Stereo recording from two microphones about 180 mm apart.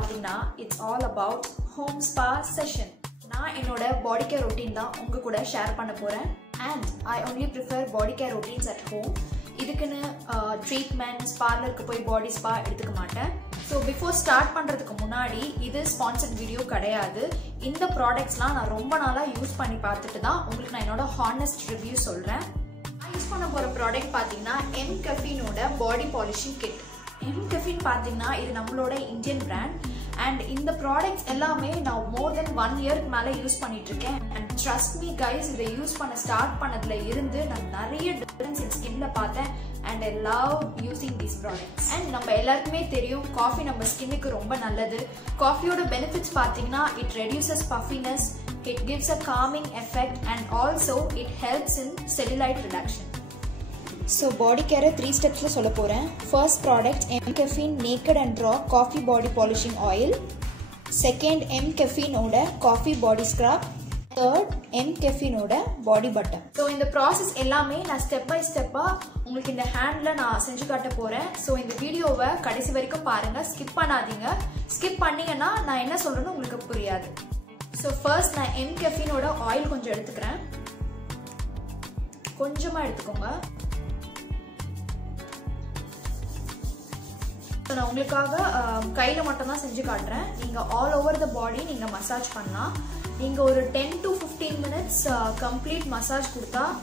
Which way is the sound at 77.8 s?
5° left (ahead or behind).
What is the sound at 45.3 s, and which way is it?
A woman's voice, 5° left (ahead or behind).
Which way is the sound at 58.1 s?
30° right (ahead or behind).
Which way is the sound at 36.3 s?
5° left (ahead or behind).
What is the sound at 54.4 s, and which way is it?
A woman's voice, 35° right (ahead or behind).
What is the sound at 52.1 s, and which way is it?
Speech, 5° left (ahead or behind).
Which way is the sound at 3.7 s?
5° left (ahead or behind).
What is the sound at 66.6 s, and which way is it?
A woman's voice, 10° left (ahead or behind).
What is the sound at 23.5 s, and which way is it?
A woman's voice, 5° left (ahead or behind).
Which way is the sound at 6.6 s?
Centre (ahead or behind).